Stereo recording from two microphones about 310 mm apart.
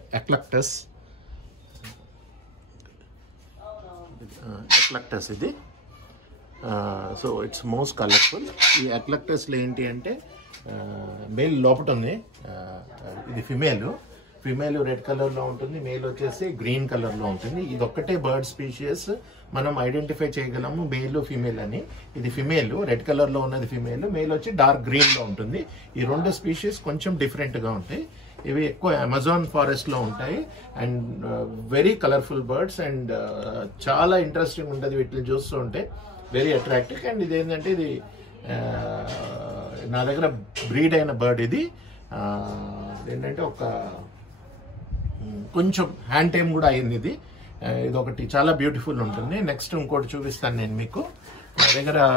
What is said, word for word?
ఎక్లెక్టస్ ఎక్లెక్టస్ ఇది. So it's most colourful. ఈ ఎక్లెక్టస్లో ఏంటి అంటే మేల్ లోపట ఉంది, ఇది ఫిమేల్. ఫిమేల్ రెడ్ కలర్లో ఉంటుంది, మేల్ వచ్చేసి గ్రీన్ కలర్లో ఉంటుంది. ఇది ఒక్కటే బర్డ్ స్పీషియస్ మనం ఐడెంటిఫై చేయగలము మేల్ ఫిమేల్ అని. ఇది ఫిమేల్, రెడ్ కలర్లో ఉన్నది ఫిమేల్, మేల్ వచ్చి డార్క్ గ్రీన్లో ఉంటుంది. ఈ రెండు స్పీషీస్ కొంచెం డిఫరెంట్గా ఉంటాయి. ఇవి ఎక్కువ అమెజాన్ ఫారెస్ట్లో ఉంటాయి and very colourful birds and చాలా ఇంట్రెస్టింగ్ ఉంటుంది వీటిని చూస్తూ ఉంటే, వెరీ అట్రాక్టివ్. అండ్ ఇది ఏంటంటే ఇది నా దగ్గర బ్రీడ్ అయిన బర్డ్. ఇది ఏంటంటే ఒక కొంచెం హ్యాండ్ టైమ్ కూడా అయింది. ఇది ఇది ఒకటి చాలా బ్యూటిఫుల్ ఉంటుంది. నెక్స్ట్ ఇంకోటి చూపిస్తాను నేను మీకు. నా దగ్గర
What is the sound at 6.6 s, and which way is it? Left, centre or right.
Speech, centre.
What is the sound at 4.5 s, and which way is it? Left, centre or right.
Speech, centre.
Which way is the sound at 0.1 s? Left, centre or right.
Right.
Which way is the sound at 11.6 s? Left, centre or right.
Right.